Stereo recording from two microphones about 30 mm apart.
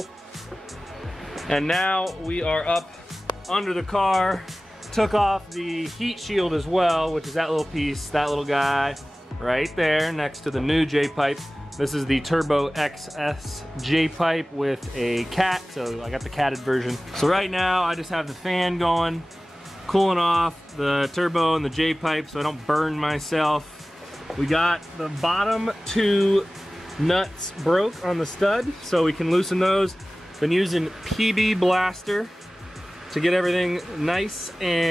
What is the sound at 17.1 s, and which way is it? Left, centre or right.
Speech, centre.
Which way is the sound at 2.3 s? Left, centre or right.
Left.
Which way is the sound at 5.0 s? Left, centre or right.
Centre.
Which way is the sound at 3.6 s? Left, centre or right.
Centre.